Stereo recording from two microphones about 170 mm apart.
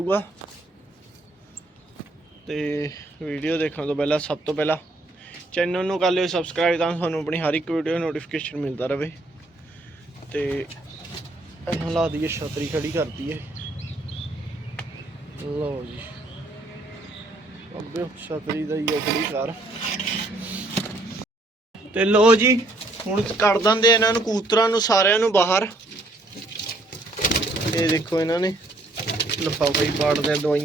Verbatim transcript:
ਤੇ ਵੀਡੀਓ ਦੇਖਣ ਤੋਂ ਪਹਿਲਾਂ ਸਭ ਤੋਂ ਪਹਿਲਾਂ ਚੈਨਲ ਨੂੰ ਕਰ ਲਿਓ ਸਬਸਕ੍ਰਾਈਬ ਤਾਂ ਤੁਹਾਨੂੰ ਆਪਣੀ ਹਰ ਇੱਕ ਵੀਡੀਓ ਨੋਟੀਫਿਕੇਸ਼ਨ ਮਿਲਦਾ ਰਹੇ। ਤੇ ਇਹਨਾਂ ਲਾ ਦਈਏ ਛਤਰੀ ਖੜੀ ਕਰ ਦਈਏ। ਲਓ ਜੀ ਅੱਗੇ ਛਤਰੀ ਦਾ ਹੀ ਖੜੀ ਕਰ ਤੇ ਲਓ ਜੀ ਹੁਣ ਕੱਢ ਦਿੰਦੇ ਇਹਨਾਂ ਨੂੰ ਕਬੂਤਰਾਂ ਨੂੰ ਸਾਰਿਆਂ ਨੂੰ ਬਾਹਰ। ਇਹ ਦੇਖੋ ਇਹਨਾਂ ਨੇ ਲਿਫਾਫਾ ਹੀ ਪਾੜਦੇ ਦਵਾਈ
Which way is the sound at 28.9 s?
90° left.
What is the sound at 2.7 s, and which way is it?
Speech, 20° left (ahead or behind).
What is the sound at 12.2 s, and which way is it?
Speech, 15° right (ahead or behind).